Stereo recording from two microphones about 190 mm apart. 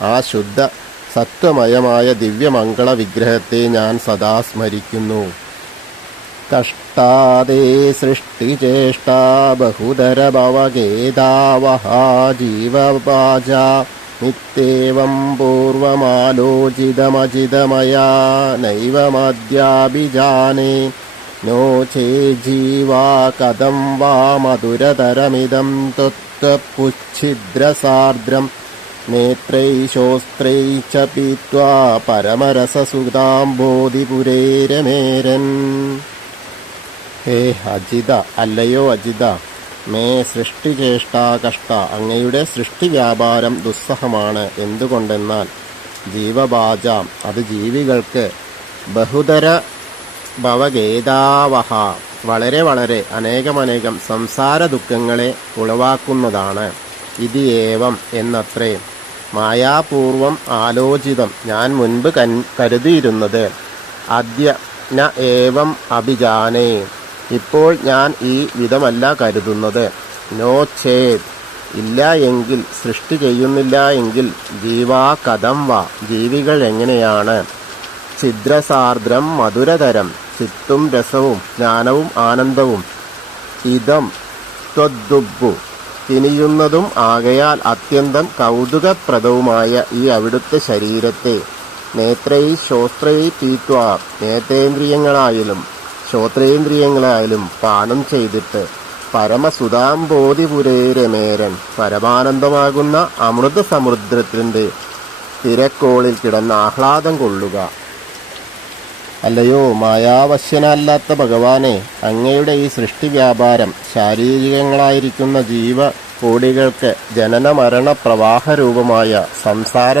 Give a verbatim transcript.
ആ ശുദ്ധ സത്വമയമായ ദിവ്യമംഗള വിഗ്രഹത്തെ ഞാൻ സദാ സ്മരിക്കുന്നു. കഷ്ടാദേ സൃഷ്ടിചേഷ്ടാ ബഹുധരഭവഗേദാവഹാ ജീവവാച നിത്യേവം പൂർവമാലോചിതമജിതമയാ നൈവമദ്യാഭിജാനേ നോ ചേ ജീവാ കഥം വാ മധുരതരമിദം ത്വത്പുച്ഛിദ്രസാർദ്രം നേത്രൈശോസ്ത്രൈ ച പീത്വാ പരമരസസുതാംബോധിപുരേ രമേരൻ. ഹേ അജിത, അല്ലയോ അജിത, മേ സൃഷ്ടിചേഷ്ടാ കഷ്ട, അങ്ങയുടെ സൃഷ്ടി വ്യാപാരം ദുസ്സഹമാണ്. എന്തുകൊണ്ടെന്നാൽ ജീവബാജാം, അത് ജീവികൾക്ക്, ബഹുതര ഭവഗേദാവഹ, വളരെ വളരെ അനേകമനേകം സംസാര ദുഃഖങ്ങളെ ഉളവാക്കുന്നതാണ്. ഇത് ഏവം എന്നത്രേ മായാപൂർവം ആലോചിതം, ഞാൻ മുൻപ് കൻ കരുതിയിരുന്നത്. അദ്യ ന ഏവം അഭിജാനേ, ഇപ്പോൾ ഞാൻ ഈ വിധമല്ല കരുതുന്നത്. നോ ചേത്, ഇല്ല എങ്കിൽ, സൃഷ്ടി ചെയ്യുന്നില്ല എങ്കിൽ, ജീവാ കഥം വാ, ജീവികൾ എങ്ങനെയാണ്, ഛിദ്രസാർദ്രം മധുരതരം, ചിത്തും രസവും ജ്ഞാനവും ആനന്ദവും, ഇതം ത്വദ്ദുബ്ബു, തിനിയുന്നതും ആകയാൽ അത്യന്തം കൗതുകപ്രദവുമായ ഈ അവിടുത്തെ ശരീരത്തെ, നേത്രൈ ശ്രോത്രൈ പീത്വാ, നേത്രേന്ദ്രിയങ്ങളായാലും ശ്രോത്രേന്ദ്രിയങ്ങളായാലും പാനം ചെയ്തിട്ട്, പരമസുതാംബോധിപുരേരമേരൻ, പരമാനന്ദമാകുന്ന അമൃത സമുദ്രത്തിൻ്റെ തിരക്കോളിൽ കിടന്ന് ആഹ്ലാദം കൊള്ളുക. അല്ലയോ മായാവശ്യനല്ലാത്ത ഭഗവാനെ, അങ്ങയുടെ ഈ സൃഷ്ടി വ്യാപാരം ശാരീരികങ്ങളായിരിക്കുന്ന ജീവ കോടികൾക്ക് ജനന മരണ പ്രവാഹരൂപമായ സംസാര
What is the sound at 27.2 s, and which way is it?
Speech, 25° right (ahead or behind).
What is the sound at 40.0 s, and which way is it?
Speech, 20° right (ahead or behind).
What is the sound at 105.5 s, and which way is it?
Speech, 15° right (ahead or behind).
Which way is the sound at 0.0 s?
20° right (ahead or behind).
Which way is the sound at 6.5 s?
25° right (ahead or behind).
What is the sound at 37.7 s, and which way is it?
Speech, 30° right (ahead or behind).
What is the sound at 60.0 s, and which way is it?
Speech, 15° right (ahead or behind).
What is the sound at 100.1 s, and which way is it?
Speech, 15° right (ahead or behind).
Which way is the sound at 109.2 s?
25° right (ahead or behind).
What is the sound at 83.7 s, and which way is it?
Speech, 10° right (ahead or behind).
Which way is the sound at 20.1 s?
25° right (ahead or behind).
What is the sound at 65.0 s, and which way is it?
Speech, 10° right (ahead or behind).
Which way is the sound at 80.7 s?
15° right (ahead or behind).